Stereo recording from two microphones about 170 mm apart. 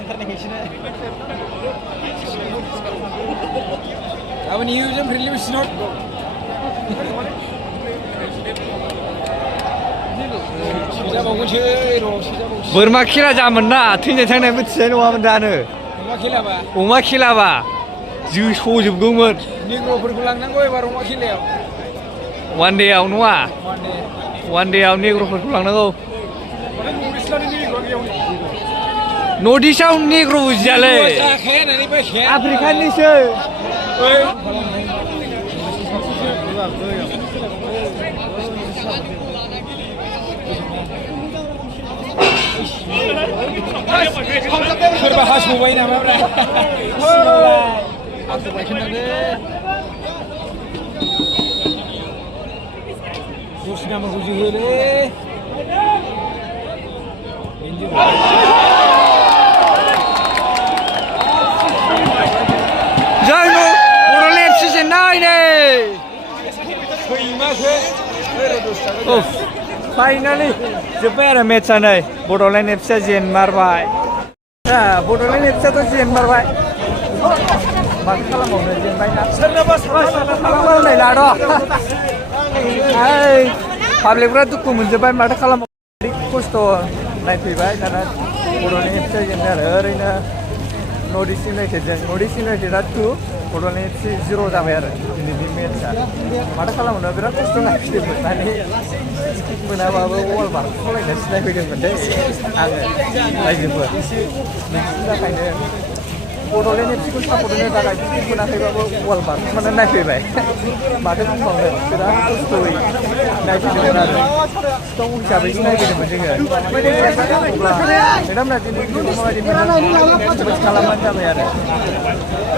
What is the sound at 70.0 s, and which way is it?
A man's voice, 30° right (ahead or behind).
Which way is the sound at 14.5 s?
20° right (ahead or behind).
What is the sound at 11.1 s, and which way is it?
Speech, 40° right (ahead or behind).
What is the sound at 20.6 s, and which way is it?
A man's voice, 25° right (ahead or behind).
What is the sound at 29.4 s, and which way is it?
A man's voice, 10° right (ahead or behind).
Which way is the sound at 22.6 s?
5° right (ahead or behind).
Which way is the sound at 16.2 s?
35° right (ahead or behind).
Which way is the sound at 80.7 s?
15° left (ahead or behind).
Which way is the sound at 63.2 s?
5° right (ahead or behind).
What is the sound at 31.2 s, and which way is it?
Speech, 45° right (ahead or behind).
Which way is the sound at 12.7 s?
5° right (ahead or behind).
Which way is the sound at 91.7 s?
15° left (ahead or behind).